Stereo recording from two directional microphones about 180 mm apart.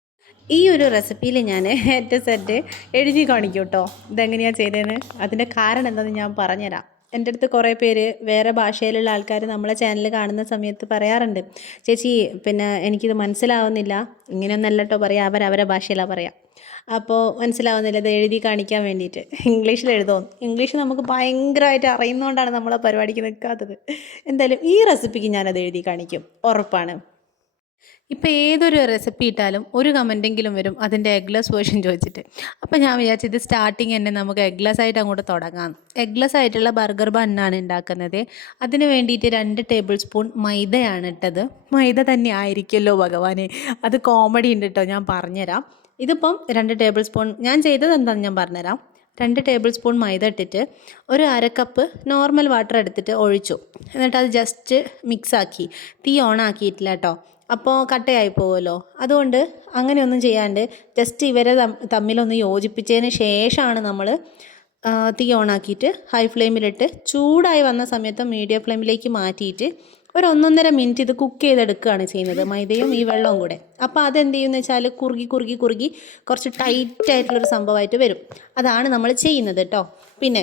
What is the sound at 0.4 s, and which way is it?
A woman's voice, 45° left (ahead or behind).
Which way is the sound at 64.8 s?
50° left (ahead or behind).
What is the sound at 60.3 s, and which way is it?
A woman's voice, 45° left (ahead or behind).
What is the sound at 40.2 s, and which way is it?
A woman's voice, 55° left (ahead or behind).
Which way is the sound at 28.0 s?
65° left (ahead or behind).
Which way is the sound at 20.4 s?
35° left (ahead or behind).